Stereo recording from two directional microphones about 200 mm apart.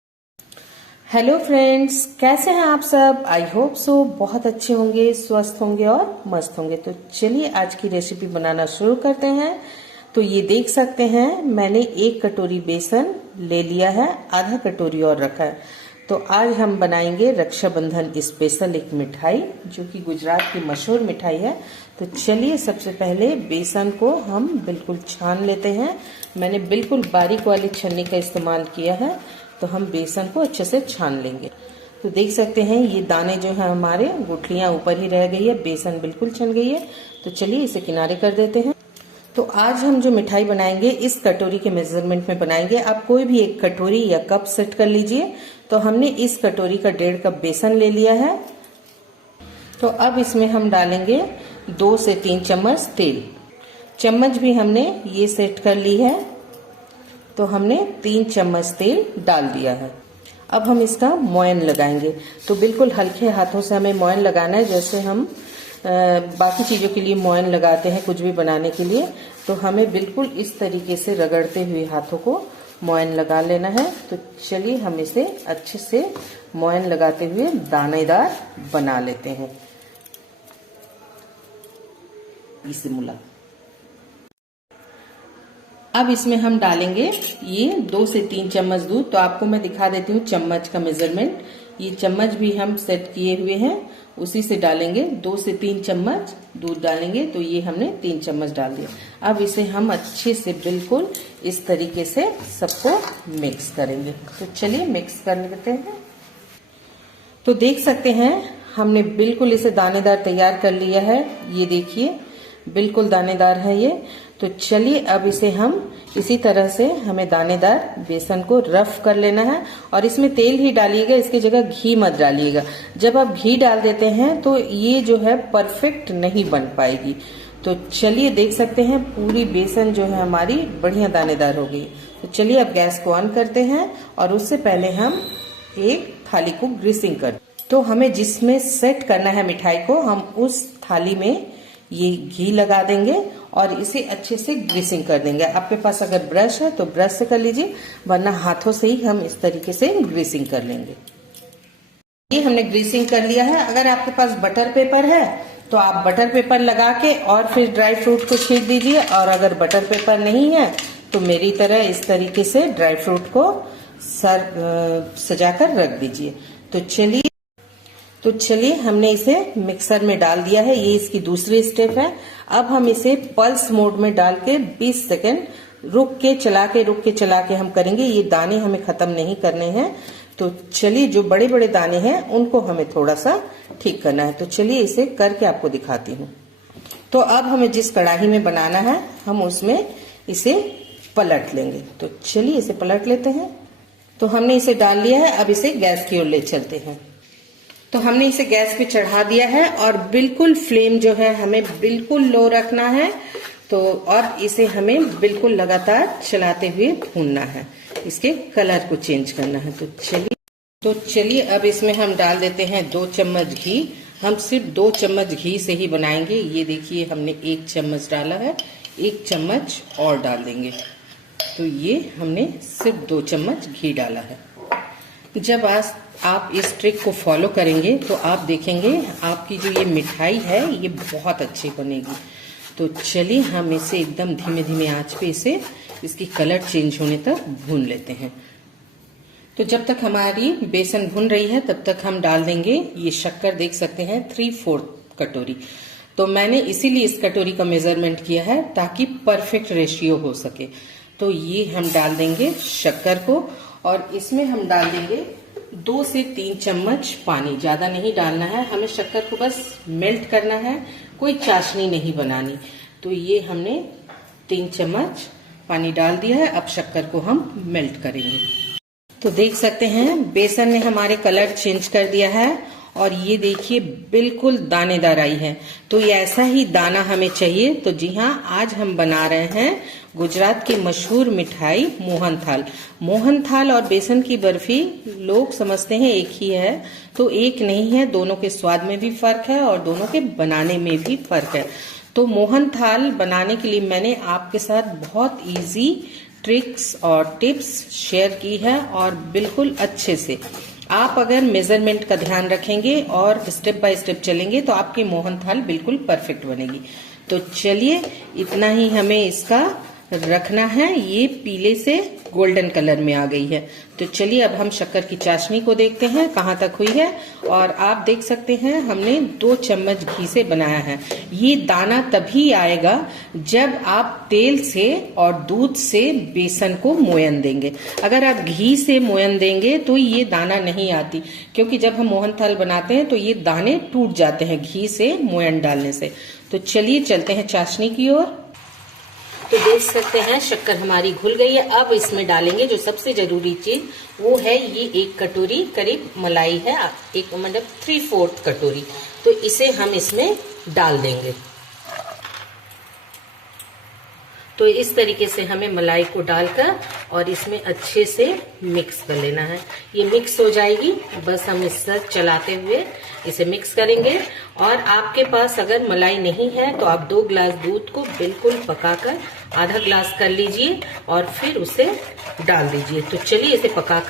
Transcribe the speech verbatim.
Hello friends, कैसे हैं आप सब। आई होप सो बहुत अच्छे होंगे, स्वस्थ होंगे और मस्त होंगे। तो चलिए आज की रेसिपी बनाना शुरू करते हैं। तो ये देख सकते हैं मैंने एक कटोरी बेसन ले लिया है, आधा कटोरी और रखा है। तो आज हम बनाएंगे रक्षाबंधन स्पेशल एक मिठाई जो कि गुजरात की मशहूर मिठाई है। तो चलिए सबसे पहले बेसन को हम बिल्कुल छान लेते हैं। मैंने बिल्कुल बारीक वाली छन्नी का इस्तेमाल किया है। तो हम बेसन को अच्छे से छान लेंगे। तो देख सकते हैं ये दाने जो है हमारे गुठलियां ऊपर ही रह गई है, बेसन बिल्कुल छन गई है। तो चलिए इसे किनारे कर देते हैं। तो आज हम जो मिठाई बनाएंगे इस कटोरी के मेजरमेंट में बनाएंगे। आप कोई भी एक कटोरी या कप सेट कर लीजिए। तो हमने इस कटोरी का डेढ़ कप बेसन ले लिया है। तो अब इसमें हम डालेंगे दो से तीन चम्मच तेल। चम्मच भी हमने ये सेट कर ली है। तो हमने तीन चम्मच तेल डाल दिया है। अब हम इसका मोयन लगाएंगे। तो बिल्कुल हल्के हाथों से हमें मोयन लगाना है, जैसे हम आ, बाकी चीजों के लिए मोयन लगाते हैं कुछ भी बनाने के लिए। तो हमें बिल्कुल इस तरीके से रगड़ते हुए हाथों को मोयन लगा लेना है। तो चलिए हम इसे अच्छे से मोयन लगाते हुए दानेदार बना लेते हैं। इसे मुला अब इसमें हम डालेंगे ये दो से तीन चम्मच दूध। तो आपको मैं दिखा देती हूँ चम्मच का मेजरमेंट। ये चम्मच भी हम सेट किए हुए हैं, उसी से डालेंगे। दो से तीन चम्मच दूध डालेंगे। तो ये हमने तीन चम्मच डाल दिया। अब इसे हम अच्छे से बिल्कुल इस तरीके से सबको मिक्स करेंगे। तो चलिए मिक्स कर लेते हैं। तो देख सकते हैं हमने बिल्कुल इसे दानेदार तैयार कर लिया है। ये देखिए बिल्कुल दानेदार है ये। तो चलिए अब इसे हम इसी तरह से हमें दानेदार बेसन को रफ कर लेना है। और इसमें तेल ही डालिएगा, इसकी जगह घी मत डालिएगा। जब आप घी डाल देते हैं तो ये जो है परफेक्ट नहीं बन पाएगी। तो चलिए देख सकते हैं पूरी बेसन जो है हमारी बढ़िया दानेदार हो गई। तो चलिए अब गैस को ऑन करते हैं और उससे पहले हम एक थाली को ग्रीसिंग कर। तो हमें जिसमें सेट करना है मिठाई को, हम उस थाली में ये घी लगा देंगे और इसे अच्छे से ग्रीसिंग कर देंगे। आपके पास अगर ब्रश है तो ब्रश से कर लीजिए, वरना हाथों से ही हम इस तरीके से ग्रीसिंग कर लेंगे। ये हमने ग्रीसिंग कर लिया है। अगर आपके पास बटर पेपर है तो आप बटर पेपर लगा के और फिर ड्राई फ्रूट को छींट दीजिए। और अगर बटर पेपर नहीं है तो मेरी तरह इस तरीके से ड्राई फ्रूट को सर सजाकर रख दीजिए। तो चलिए तो चलिए हमने इसे मिक्सर में डाल दिया है। ये इसकी दूसरी स्टेप है। अब हम इसे पल्स मोड में डाल के बीस सेकेंड रुक के चला के रुक के चला के हम करेंगे। ये दाने हमें खत्म नहीं करने हैं। तो चलिए जो बड़े बड़े दाने हैं उनको हमें थोड़ा सा ठीक करना है। तो चलिए इसे करके आपको दिखाती हूँ। तो अब हमें जिस कढ़ाई में बनाना है हम उसमें इसे पलट लेंगे। तो चलिए इसे पलट लेते हैं। तो हमने इसे डाल लिया है। अब इसे गैस की ओर ले चलते हैं। तो हमने इसे गैस पे चढ़ा दिया है और बिल्कुल फ्लेम जो है हमें बिल्कुल लो रखना है। तो और इसे हमें बिल्कुल लगातार चलाते हुए भूनना है, इसके कलर को चेंज करना है। तो चलिए तो चलिए अब इसमें हम डाल देते हैं दो चम्मच घी। हम सिर्फ दो चम्मच घी से ही बनाएंगे। ये देखिए हमने एक चम्मच डाला है, एक चम्मच और डाल देंगे। तो ये हमने सिर्फ दो चम्मच घी डाला है। जब आज आप इस ट्रिक को फॉलो करेंगे तो आप देखेंगे आपकी जो ये मिठाई है ये बहुत अच्छी बनेगी। तो चलिए हम इसे एकदम धीमे धीमे आंच पे इसे इसकी कलर चेंज होने तक भून लेते हैं। तो जब तक हमारी बेसन भुन रही है तब तक हम डाल देंगे ये शक्कर। देख सकते हैं थ्री फोर्थ कटोरी। तो मैंने इसीलिए इस कटोरी का मेजरमेंट किया है ताकि परफेक्ट रेशियो हो सके। तो ये हम डाल देंगे शक्कर को और इसमें हम डाल देंगे दो से तीन चम्मच पानी। ज्यादा नहीं डालना है, हमें शक्कर को बस मेल्ट करना है, कोई चाशनी नहीं बनानी। तो ये हमने तीन चम्मच पानी डाल दिया है। अब शक्कर को हम मेल्ट करेंगे। तो देख सकते हैं बेसन ने हमारे कलर चेंज कर दिया है और ये देखिए बिल्कुल दानेदार आई है। तो ये ऐसा ही दाना हमें चाहिए। तो जी हाँ, आज हम बना रहे हैं गुजरात की मशहूर मिठाई मोहनथाल। मोहनथाल और बेसन की बर्फी लोग समझते हैं एक ही है, तो एक नहीं है। दोनों के स्वाद में भी फर्क है और दोनों के बनाने में भी फर्क है। तो मोहनथाल बनाने के लिए मैंने आपके साथ बहुत इजी ट्रिक्स और टिप्स शेयर की है और बिल्कुल अच्छे से आप अगर मेजरमेंट का ध्यान रखेंगे और स्टेप बाय स्टेप चलेंगे तो आपकी मोहनथाल बिल्कुल परफेक्ट बनेगी। तो चलिए इतना ही हमें इसका रखना है। ये पीले से गोल्डन कलर में आ गई है। तो चलिए अब हम शक्कर की चाशनी को देखते हैं कहाँ तक हुई है। और आप देख सकते हैं हमने दो चम्मच घी से बनाया है। ये दाना तभी आएगा जब आप तेल से और दूध से बेसन को मोयन देंगे। अगर आप घी से मोयन देंगे तो ये दाना नहीं आती, क्योंकि जब हम मोहनथाल बनाते हैं तो ये दाने टूट जाते हैं घी से मोयन डालने से। तो चलिए चलते हैं चाशनी की ओर। तो देख सकते हैं शक्कर हमारी घुल गई है। अब इसमें डालेंगे जो सबसे जरूरी चीज, वो है ये एक कटोरी करीब मलाई है, एक मतलब थ्री फोर्थ कटोरी। तो इसे हम इसमें डाल देंगे। तो इस तरीके से हमें मलाई को डालकर और इसमें अच्छे से मिक्स कर लेना है। ये मिक्स हो जाएगी, बस हम इससे चलाते हुए इसे मिक्स करेंगे। और आपके पास अगर मलाई नहीं है तो आप दो ग्लास दूध को बिल्कुल पकाकर आधा ग्लास कर लीजिए और फिर उसे डाल दीजिए। तो चलिए इसे पकाकर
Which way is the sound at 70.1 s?
20° right (ahead or behind).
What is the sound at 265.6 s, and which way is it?
A woman's voice, 45° right (ahead or behind).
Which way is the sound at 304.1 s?
35° right (ahead or behind).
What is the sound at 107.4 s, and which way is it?
A woman's voice, 30° right (ahead or behind).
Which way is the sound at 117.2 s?
25° right (ahead or behind).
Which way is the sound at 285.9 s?
35° right (ahead or behind).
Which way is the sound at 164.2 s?
35° right (ahead or behind).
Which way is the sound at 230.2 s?
40° right (ahead or behind).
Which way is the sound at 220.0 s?
40° right (ahead or behind).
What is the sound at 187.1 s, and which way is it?
A woman's voice, 35° right (ahead or behind).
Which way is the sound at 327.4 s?
40° right (ahead or behind).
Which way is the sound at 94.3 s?
30° right (ahead or behind).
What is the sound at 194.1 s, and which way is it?
A woman's voice, 35° right (ahead or behind).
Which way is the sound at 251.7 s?
35° right (ahead or behind).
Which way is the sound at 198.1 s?
50° right (ahead or behind).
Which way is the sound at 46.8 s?
30° right (ahead or behind).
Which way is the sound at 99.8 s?
25° right (ahead or behind).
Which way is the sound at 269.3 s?
40° right (ahead or behind).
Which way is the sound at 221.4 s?
30° right (ahead or behind).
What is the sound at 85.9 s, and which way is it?
A woman's voice, 25° right (ahead or behind).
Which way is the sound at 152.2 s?
40° right (ahead or behind).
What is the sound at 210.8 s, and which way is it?
Speech, 45° right (ahead or behind).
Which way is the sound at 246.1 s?
40° right (ahead or behind).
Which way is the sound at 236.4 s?
40° right (ahead or behind).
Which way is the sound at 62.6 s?
25° right (ahead or behind).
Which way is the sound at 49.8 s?
30° right (ahead or behind).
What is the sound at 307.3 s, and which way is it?
A woman's voice, 40° right (ahead or behind).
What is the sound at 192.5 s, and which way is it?
A woman's voice, 35° right (ahead or behind).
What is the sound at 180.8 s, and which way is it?
A woman's voice, 35° right (ahead or behind).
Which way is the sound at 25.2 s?
35° right (ahead or behind).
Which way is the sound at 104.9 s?
15° right (ahead or behind).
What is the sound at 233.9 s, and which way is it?
A woman's voice, 40° right (ahead or behind).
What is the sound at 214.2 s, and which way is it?
A woman's voice, 40° right (ahead or behind).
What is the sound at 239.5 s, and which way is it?
A woman's voice, 45° right (ahead or behind).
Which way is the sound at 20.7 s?
25° right (ahead or behind).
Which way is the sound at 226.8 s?
40° right (ahead or behind).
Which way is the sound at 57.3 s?
30° right (ahead or behind).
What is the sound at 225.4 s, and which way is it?
A woman's voice, 40° right (ahead or behind).